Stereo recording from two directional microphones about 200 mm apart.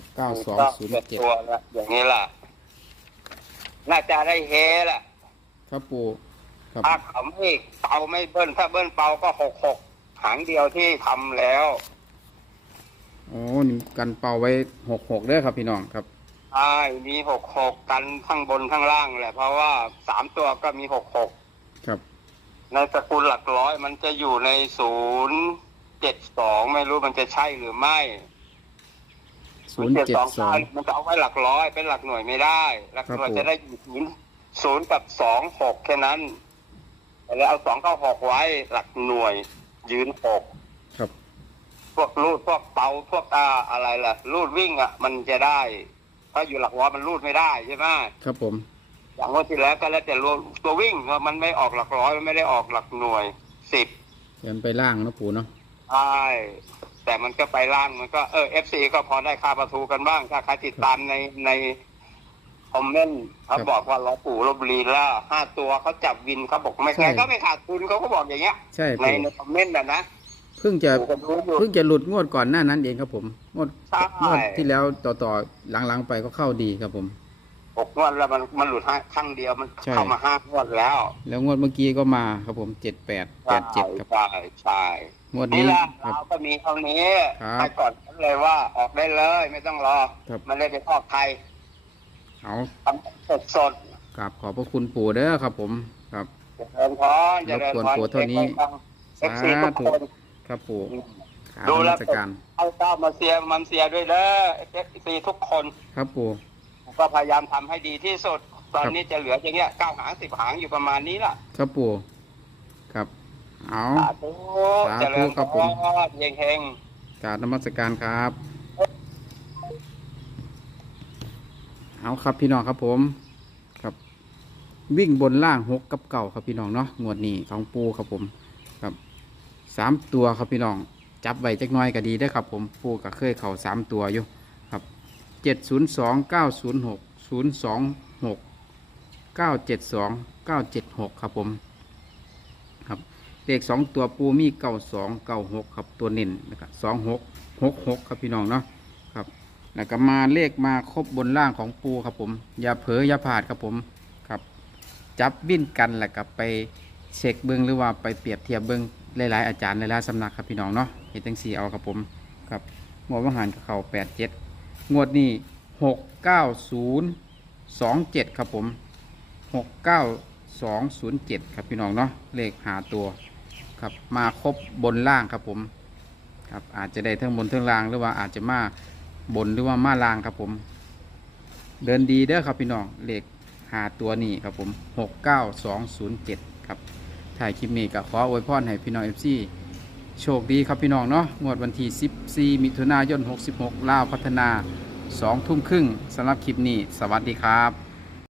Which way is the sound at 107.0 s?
15° right (ahead or behind).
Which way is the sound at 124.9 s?
10° left (ahead or behind).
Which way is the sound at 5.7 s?
30° left (ahead or behind).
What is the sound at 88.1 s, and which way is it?
A man's voice, 15° right (ahead or behind).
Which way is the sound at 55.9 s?
10° right (ahead or behind).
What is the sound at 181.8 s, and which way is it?
Speech, 10° left (ahead or behind).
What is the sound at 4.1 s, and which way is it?
Speech, 10° right (ahead or behind).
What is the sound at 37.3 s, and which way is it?
Speech, 10° right (ahead or behind).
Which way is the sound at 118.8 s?
15° right (ahead or behind).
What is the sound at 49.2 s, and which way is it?
Speech, 15° right (ahead or behind).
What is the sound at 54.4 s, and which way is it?
Speech, 25° left (ahead or behind).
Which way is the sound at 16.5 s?
15° right (ahead or behind).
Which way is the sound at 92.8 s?
10° right (ahead or behind).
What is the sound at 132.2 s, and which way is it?
Speech, 5° left (ahead or behind).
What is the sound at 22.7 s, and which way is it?
Speech, 10° right (ahead or behind).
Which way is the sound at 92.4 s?
10° left (ahead or behind).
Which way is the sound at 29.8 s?
5° right (ahead or behind).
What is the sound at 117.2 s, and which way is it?
Speech, 5° right (ahead or behind).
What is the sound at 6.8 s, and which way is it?
Speech, 10° right (ahead or behind).